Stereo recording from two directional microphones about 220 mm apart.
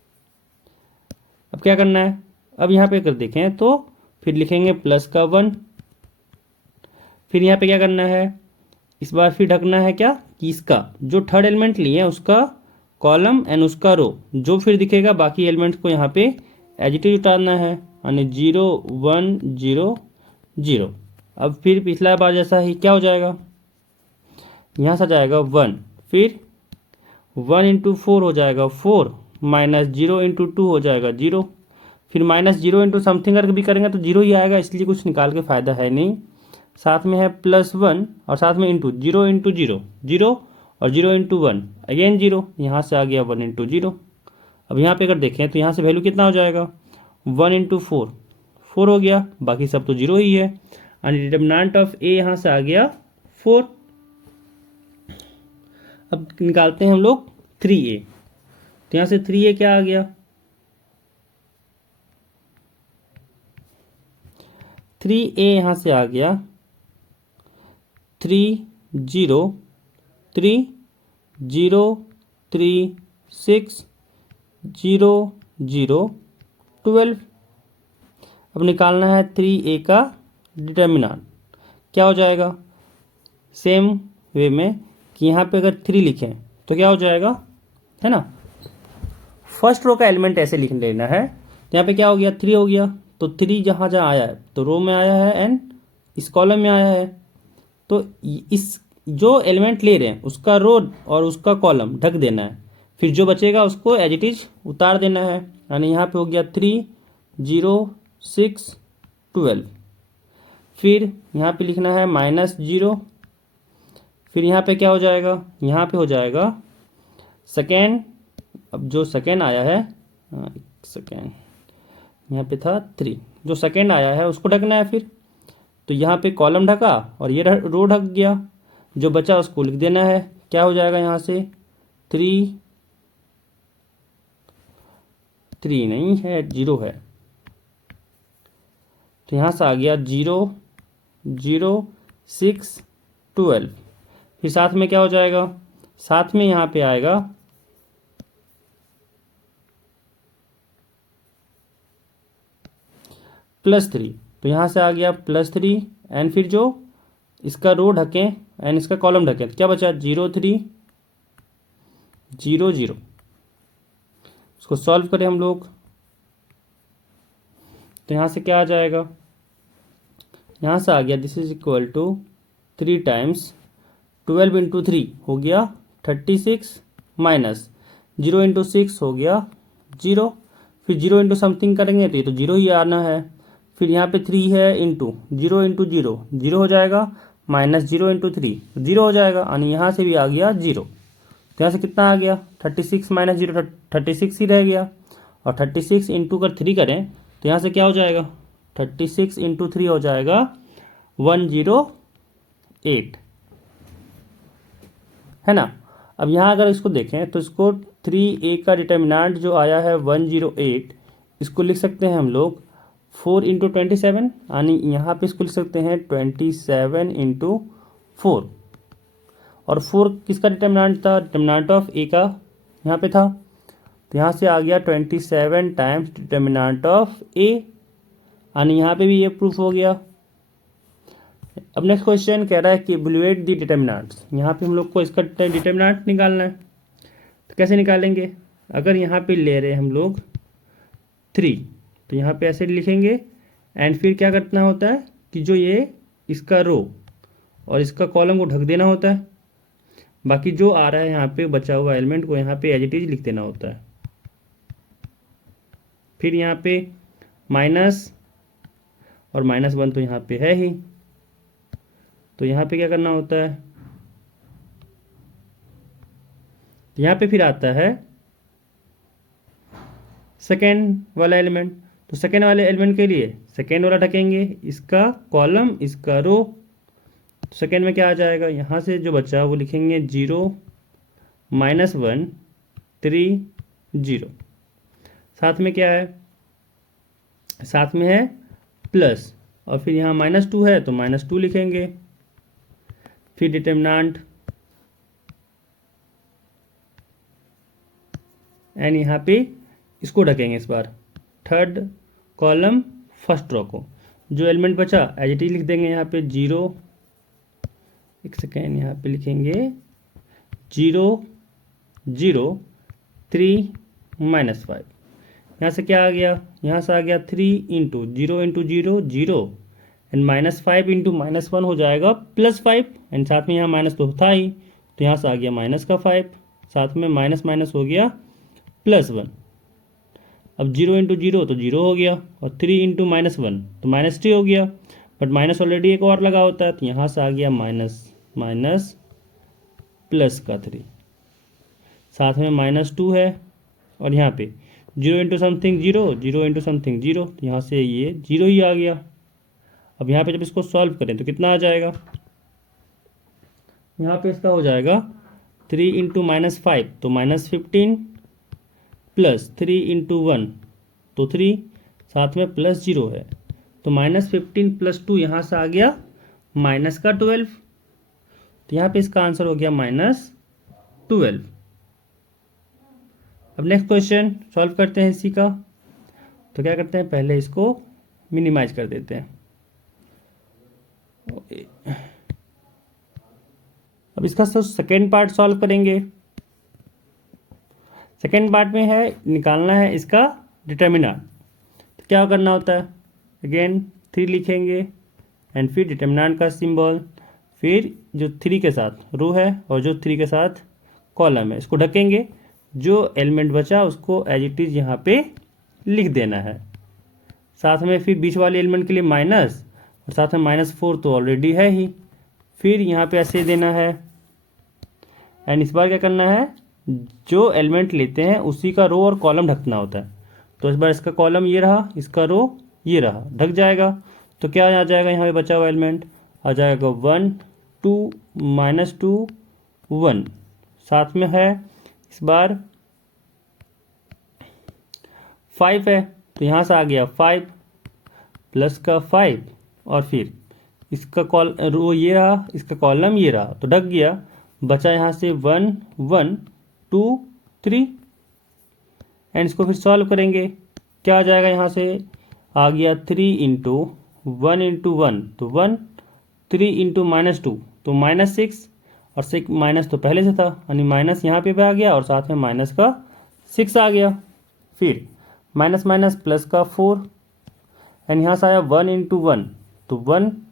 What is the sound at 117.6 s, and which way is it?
Speech, 25° right (ahead or behind).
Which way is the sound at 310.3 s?
35° right (ahead or behind).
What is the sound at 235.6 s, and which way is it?
Speech, 40° right (ahead or behind).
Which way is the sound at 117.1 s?
20° right (ahead or behind).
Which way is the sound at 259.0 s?
40° right (ahead or behind).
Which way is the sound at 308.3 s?
35° right (ahead or behind).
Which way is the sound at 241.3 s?
35° right (ahead or behind).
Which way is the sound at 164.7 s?
20° right (ahead or behind).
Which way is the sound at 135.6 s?
25° right (ahead or behind).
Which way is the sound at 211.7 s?
20° right (ahead or behind).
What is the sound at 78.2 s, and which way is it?
Speech, 25° right (ahead or behind).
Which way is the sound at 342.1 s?
35° right (ahead or behind).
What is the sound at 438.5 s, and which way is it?
Speech, 25° right (ahead or behind).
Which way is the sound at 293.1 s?
35° right (ahead or behind).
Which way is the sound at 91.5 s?
25° right (ahead or behind).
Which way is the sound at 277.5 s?
35° right (ahead or behind).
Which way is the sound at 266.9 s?
35° right (ahead or behind).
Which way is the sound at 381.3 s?
30° right (ahead or behind).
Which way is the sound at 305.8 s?
35° right (ahead or behind).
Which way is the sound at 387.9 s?
30° right (ahead or behind).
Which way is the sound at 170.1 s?
25° right (ahead or behind).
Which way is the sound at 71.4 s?
25° right (ahead or behind).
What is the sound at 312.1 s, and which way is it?
Speech, 35° right (ahead or behind).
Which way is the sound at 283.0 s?
35° right (ahead or behind).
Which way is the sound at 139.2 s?
25° right (ahead or behind).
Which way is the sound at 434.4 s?
30° right (ahead or behind).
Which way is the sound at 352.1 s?
35° right (ahead or behind).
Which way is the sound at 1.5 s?
30° right (ahead or behind).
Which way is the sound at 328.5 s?
35° right (ahead or behind).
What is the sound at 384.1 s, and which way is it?
Speech, 25° right (ahead or behind).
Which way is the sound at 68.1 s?
25° right (ahead or behind).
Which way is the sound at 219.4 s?
20° right (ahead or behind).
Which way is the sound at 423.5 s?
30° right (ahead or behind).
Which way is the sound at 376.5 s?
35° right (ahead or behind).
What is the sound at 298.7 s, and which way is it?
Speech, 35° right (ahead or behind).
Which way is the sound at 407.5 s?
30° right (ahead or behind).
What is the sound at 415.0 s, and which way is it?
Speech, 25° right (ahead or behind).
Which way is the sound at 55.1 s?
45° right (ahead or behind).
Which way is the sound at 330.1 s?
35° right (ahead or behind).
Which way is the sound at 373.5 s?
35° right (ahead or behind).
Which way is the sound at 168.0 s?
25° right (ahead or behind).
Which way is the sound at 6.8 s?
30° right (ahead or behind).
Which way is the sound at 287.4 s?
35° right (ahead or behind).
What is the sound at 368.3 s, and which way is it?
Speech, 30° right (ahead or behind).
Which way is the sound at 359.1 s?
35° right (ahead or behind).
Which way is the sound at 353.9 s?
45° right (ahead or behind).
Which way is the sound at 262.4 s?
35° right (ahead or behind).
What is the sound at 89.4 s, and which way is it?
Speech, 15° right (ahead or behind).